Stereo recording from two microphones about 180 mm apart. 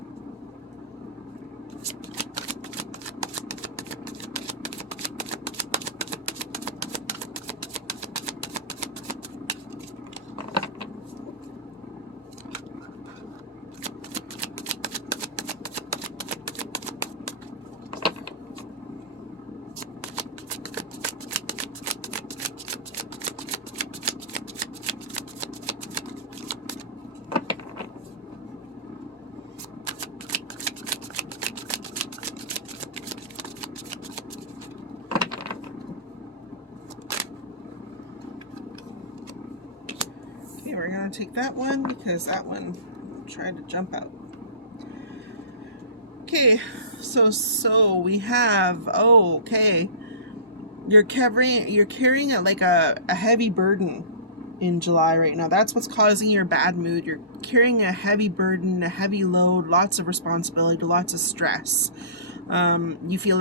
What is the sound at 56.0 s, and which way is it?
Speech, 70° right (ahead or behind).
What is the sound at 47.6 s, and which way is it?
Speech, 75° right (ahead or behind).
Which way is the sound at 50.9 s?
75° right (ahead or behind).